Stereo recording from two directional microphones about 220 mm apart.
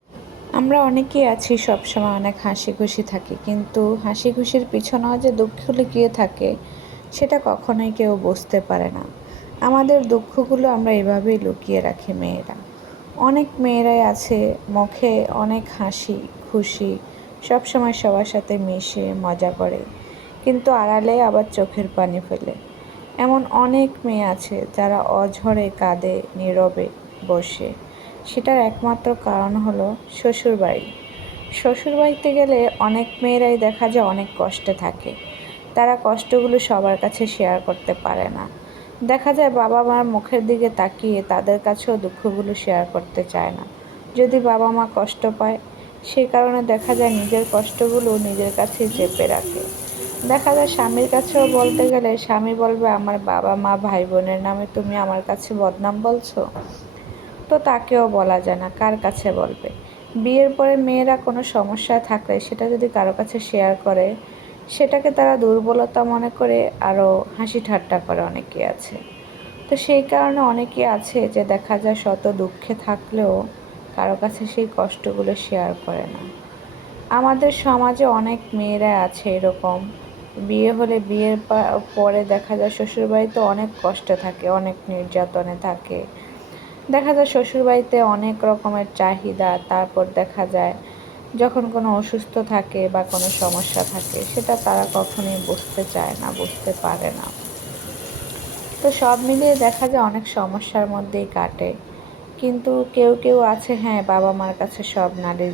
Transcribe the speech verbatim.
আমরা অনেকেই আছি সবসময় অনেক হাসি খুশি থাকি, কিন্তু হাসি খুশির পিছনেও যে দুঃখ লুকিয়ে থাকে সেটা কখনোই কেউ বুঝতে পারে না। আমাদের দুঃখগুলো আমরা এভাবেই লুকিয়ে রাখি মেয়েরা। অনেক মেয়েরাই আছে মুখে অনেক হাসি খুশি, সবসময় সবার সাথে মিশে মজা করে, কিন্তু আড়ালে আবার চোখের পানি ফেলে। এমন অনেক মেয়ে আছে যারা অঝরে কাঁদে নীরবে বসে। সেটার একমাত্র কারণ হলো শ্বশুরবাড়ি। শ্বশুরবাড়িতে গেলে অনেক মেয়েরাই দেখা যায় অনেক কষ্টে থাকে। তারা কষ্টগুলো সবার কাছে শেয়ার করতে পারে না। দেখা যায় বাবা মার মুখের দিকে তাকিয়ে তাদের কাছেও দুঃখগুলো শেয়ার করতে চায় না। যদি বাবা মা কষ্ট পায় সেই কারণে দেখা যায় নিজের কষ্টগুলো নিজের কাছেই চেপে রাখে। দেখা যায় স্বামীর কাছেও বলতে গেলে স্বামী বলবে, আমার বাবা মা ভাই বোনের নামে তুমি আমার কাছে বদনাম বলছো, তো তাকেও বলা যায় না, কার কাছে বলবে। বিয়ের পরে মেয়েরা কোনো সমস্যায় থাকলে সেটা যদি কারো কাছে শেয়ার করে সেটাকে তারা দুর্বলতা মনে করে আরও হাসি ঠাট্টা করে অনেকে আছে। তো সেই কারণে অনেকে আছে যে দেখা যায় শত দুঃখে থাকলেও কারো কাছে সেই কষ্টগুলো শেয়ার করে না। আমাদের সমাজে অনেক মেয়েরা আছে এরকম, বিয়ে হলে বিয়ের পরে দেখা যায় শ্বশুরবাড়িতে অনেক কষ্ট থাকে, অনেক নির্যাতনে থাকে। দেখা যায় শ্বশুরবাড়িতে অনেক রকমের চাহিদা, তারপর দেখা যায় যখন কোনো অসুস্থ থাকে বা কোনো সমস্যা থাকে সেটা তারা কখনোই বুঝতে চায় না, বুঝতে পারে না। তো সব মিলিয়ে দেখা যায় অনেক সমস্যার মধ্যেই কাটে। কিন্তু কেউ কেউ আছে হ্যাঁ বাবা মার কাছে সব নালিশ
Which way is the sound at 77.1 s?
15° right (ahead or behind).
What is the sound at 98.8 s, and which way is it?
A woman's voice, 15° right (ahead or behind).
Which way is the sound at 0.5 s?
35° right (ahead or behind).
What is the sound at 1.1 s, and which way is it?
A woman's voice, 25° right (ahead or behind).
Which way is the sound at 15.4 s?
30° right (ahead or behind).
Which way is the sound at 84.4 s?
15° right (ahead or behind).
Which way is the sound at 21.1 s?
25° right (ahead or behind).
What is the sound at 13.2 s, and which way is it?
Speech, 25° right (ahead or behind).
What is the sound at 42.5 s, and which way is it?
Speech, 20° right (ahead or behind).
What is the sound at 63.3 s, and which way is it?
A woman's voice, 20° right (ahead or behind).